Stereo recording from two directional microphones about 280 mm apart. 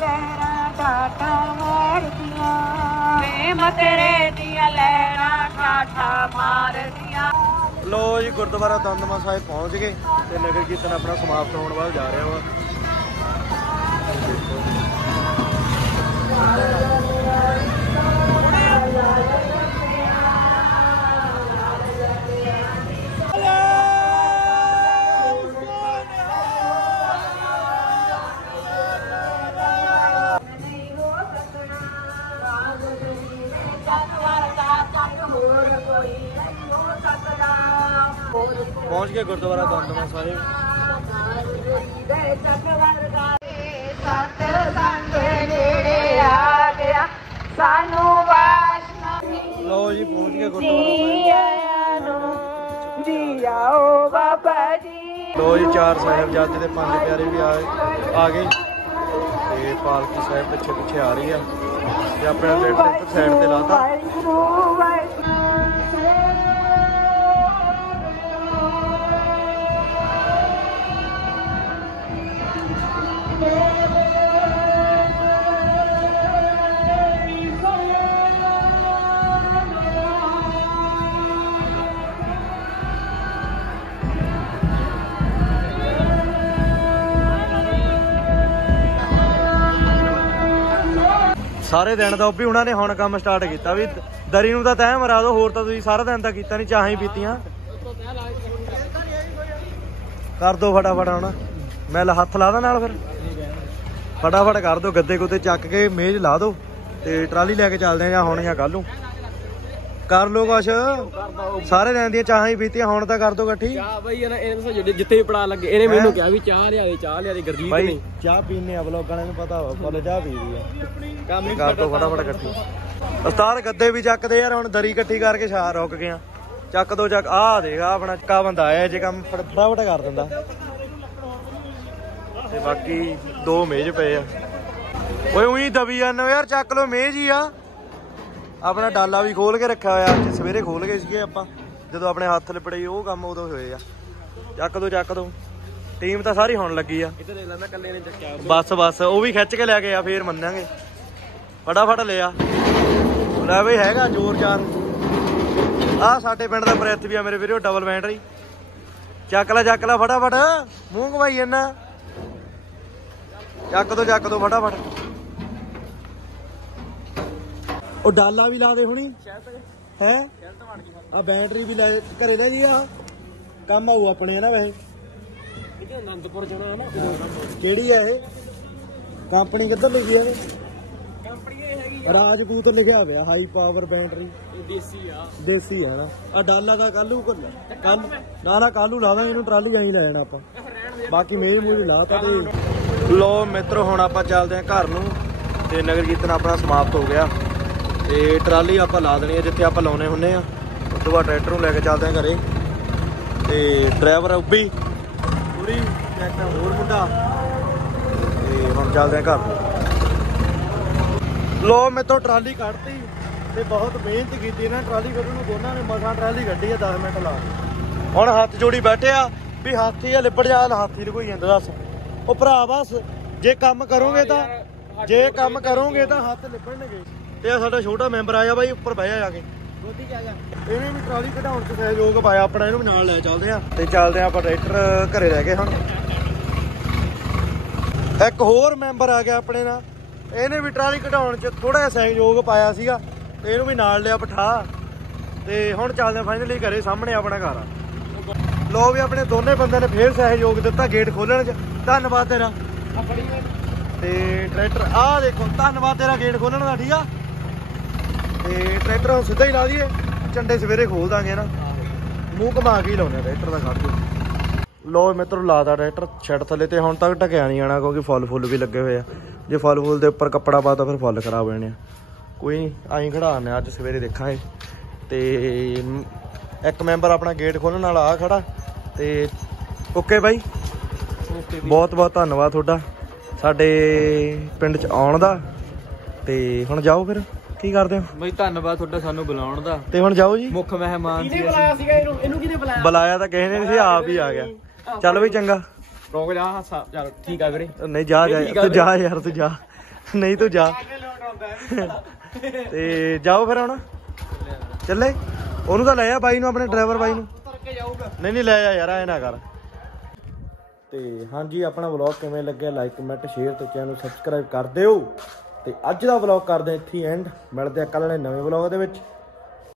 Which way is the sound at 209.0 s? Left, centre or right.
Centre.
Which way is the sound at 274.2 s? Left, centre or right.
Centre.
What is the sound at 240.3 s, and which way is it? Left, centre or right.
Speech, centre.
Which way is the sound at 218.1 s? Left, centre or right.
Centre.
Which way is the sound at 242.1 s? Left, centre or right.
Left.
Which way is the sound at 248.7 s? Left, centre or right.
Centre.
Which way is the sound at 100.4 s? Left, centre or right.
Centre.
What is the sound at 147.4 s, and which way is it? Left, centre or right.
Speech, centre.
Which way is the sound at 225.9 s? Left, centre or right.
Left.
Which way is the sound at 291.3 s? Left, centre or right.
Left.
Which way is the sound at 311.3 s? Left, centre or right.
Centre.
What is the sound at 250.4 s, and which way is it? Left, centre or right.
Speech, centre.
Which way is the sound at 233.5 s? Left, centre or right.
Centre.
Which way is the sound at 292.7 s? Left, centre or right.
Centre.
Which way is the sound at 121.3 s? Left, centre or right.
Left.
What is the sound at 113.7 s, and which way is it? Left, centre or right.
Speech, left.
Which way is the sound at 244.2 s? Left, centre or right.
Centre.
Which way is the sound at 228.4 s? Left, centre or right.
Centre.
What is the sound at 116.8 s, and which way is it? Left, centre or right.
Speech, centre.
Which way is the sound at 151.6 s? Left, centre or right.
Centre.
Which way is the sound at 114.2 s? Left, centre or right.
Left.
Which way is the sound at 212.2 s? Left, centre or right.
Left.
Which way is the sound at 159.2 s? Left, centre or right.
Centre.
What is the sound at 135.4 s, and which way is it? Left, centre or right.
Speech, centre.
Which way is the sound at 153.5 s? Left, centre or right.
Centre.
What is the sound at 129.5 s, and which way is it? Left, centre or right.
Speech, left.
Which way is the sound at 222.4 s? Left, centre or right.
Left.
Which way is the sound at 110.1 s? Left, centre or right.
Centre.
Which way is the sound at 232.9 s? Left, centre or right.
Centre.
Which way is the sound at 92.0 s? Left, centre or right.
Centre.